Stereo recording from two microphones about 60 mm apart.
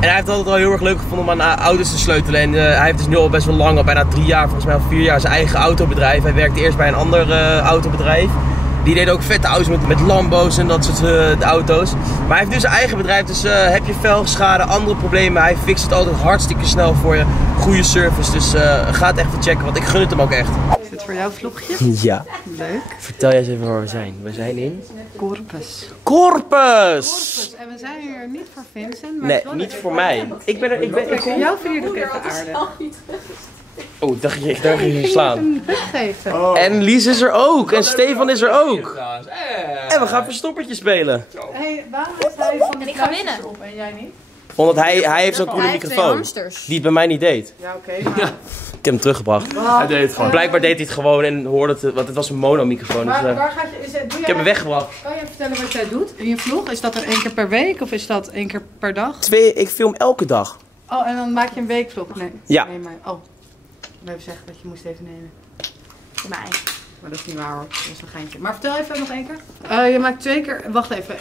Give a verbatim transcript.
En hij heeft het altijd wel heel erg leuk gevonden om aan auto's te sleutelen. En uh, hij heeft dus nu al best wel lang, al bijna drie jaar, volgens mij al vier jaar, zijn eigen autobedrijf. Hij werkte eerst bij een ander uh, autobedrijf. Die deed ook vette auto's met, met Lambo's en dat soort uh, de auto's. Maar hij heeft nu zijn eigen bedrijf, dus uh, heb je velgschade, andere problemen. Hij fixt het altijd hartstikke snel voor je. Goede service, dus uh, ga het echt even checken, want ik gun het hem ook echt. Is dit voor jouw vlogje? Ja. Leuk. Vertel jij eens even waar we zijn. We zijn in... Corpus. Corpus! Corpus. En we zijn hier niet voor Vincent, maar nee, niet voor mij. Ik ben er, ik ben... Ik kom jouw vinger ook even aardig. Oh, ik dacht je, ik dacht je slaan. Ik een geven. Oh. En Lies is er ook. En Stefan is er ook. En we gaan verstoppertje spelen. Hey, waarom is hij van de kruisjes op en jij niet? Omdat hij, hij heeft zo'n coole microfoon. Die het bij mij niet deed. Ja, oké. Okay, maar... Ik heb hem teruggebracht. Wow. Hij deed het gewoon. Blijkbaar deed hij het gewoon en hoorde het, want het was een mono-microfoon. Dus, uh, waar gaat je, is het, doe ik heb hem weggebracht. Kan je vertellen wat jij doet in je vlog? Is dat er één keer per week of is dat één keer per dag? Twee, ik film elke dag. Oh, en dan maak je een weekvlog? Nee. Ja. Nee, maar, oh. Ik wil even zeggen dat je moest even nemen. Voor mij. Maar dat is niet waar hoor, dat is een geintje. Maar vertel even nog één keer. Uh, je maakt twee keer, wacht even.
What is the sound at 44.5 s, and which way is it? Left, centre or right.
Speech, centre.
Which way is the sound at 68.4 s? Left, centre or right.
Left.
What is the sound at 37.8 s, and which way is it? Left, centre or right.
Speech, right.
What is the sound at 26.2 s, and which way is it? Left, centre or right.
Speech, right.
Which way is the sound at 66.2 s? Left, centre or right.
Right.